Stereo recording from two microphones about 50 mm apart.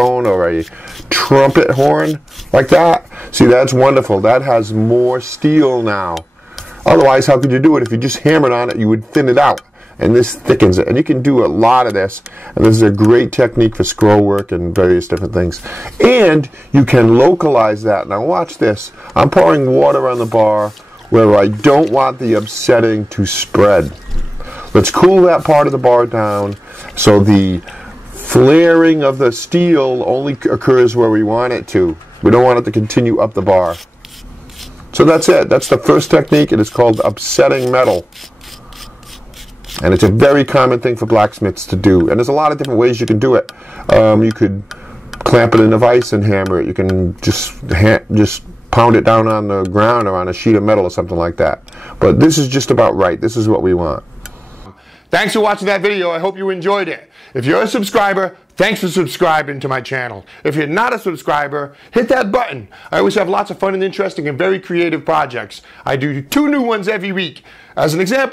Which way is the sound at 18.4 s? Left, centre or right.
Centre.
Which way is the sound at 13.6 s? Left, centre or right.
Right.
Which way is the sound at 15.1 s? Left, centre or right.
Centre.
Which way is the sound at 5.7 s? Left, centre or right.
Right.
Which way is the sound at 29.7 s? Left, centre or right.
Right.